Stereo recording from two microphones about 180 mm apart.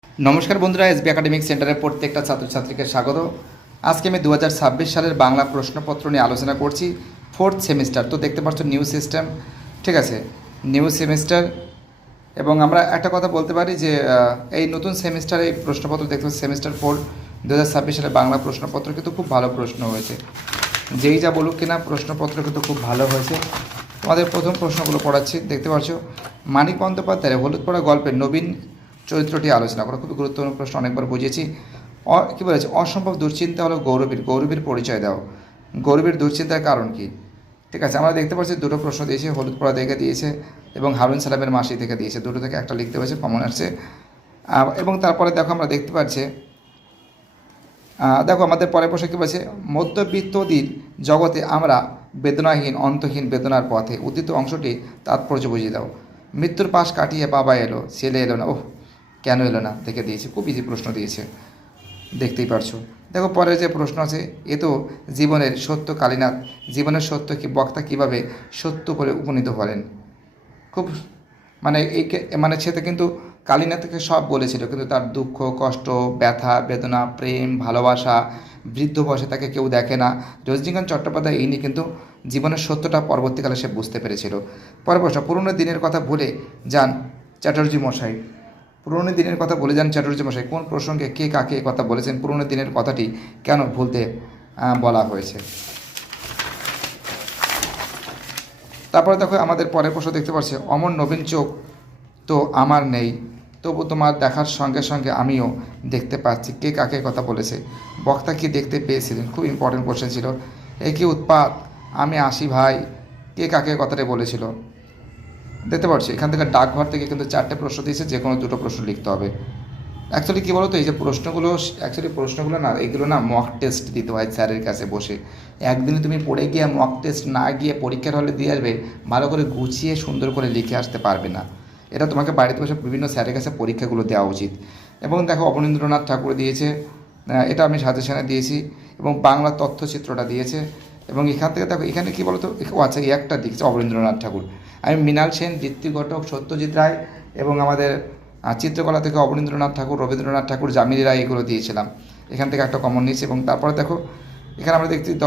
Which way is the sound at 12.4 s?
5° left (ahead or behind).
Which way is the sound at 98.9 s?
Centre (ahead or behind).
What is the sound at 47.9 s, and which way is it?
A man's voice, centre (ahead or behind).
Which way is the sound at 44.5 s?
Centre (ahead or behind).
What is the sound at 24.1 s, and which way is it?
Speech, centre (ahead or behind).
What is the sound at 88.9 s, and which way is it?
A man's voice, 15° left (ahead or behind).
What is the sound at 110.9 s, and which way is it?
A man's voice, centre (ahead or behind).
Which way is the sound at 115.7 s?
Centre (ahead or behind).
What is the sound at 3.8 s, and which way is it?
Speech, 5° left (ahead or behind).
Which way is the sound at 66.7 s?
Centre (ahead or behind).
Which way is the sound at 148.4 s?
Centre (ahead or behind).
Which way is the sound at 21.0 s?
5° right (ahead or behind).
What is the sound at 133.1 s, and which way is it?
A man's voice, centre (ahead or behind).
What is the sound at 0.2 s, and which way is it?
Speech, centre (ahead or behind).